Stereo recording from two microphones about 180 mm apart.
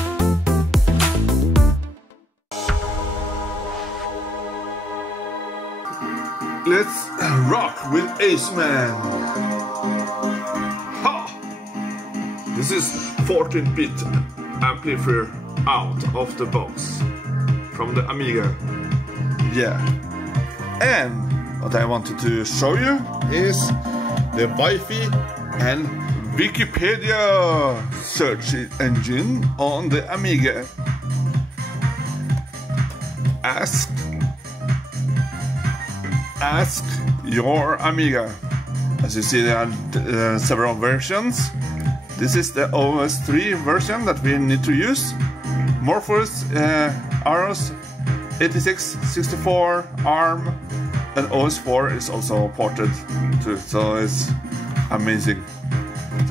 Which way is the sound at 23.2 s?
35° right (ahead or behind).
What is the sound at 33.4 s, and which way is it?
Speech, centre (ahead or behind).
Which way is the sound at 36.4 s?
Centre (ahead or behind).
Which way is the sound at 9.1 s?
25° left (ahead or behind).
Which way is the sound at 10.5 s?
10° right (ahead or behind).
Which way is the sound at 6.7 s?
5° right (ahead or behind).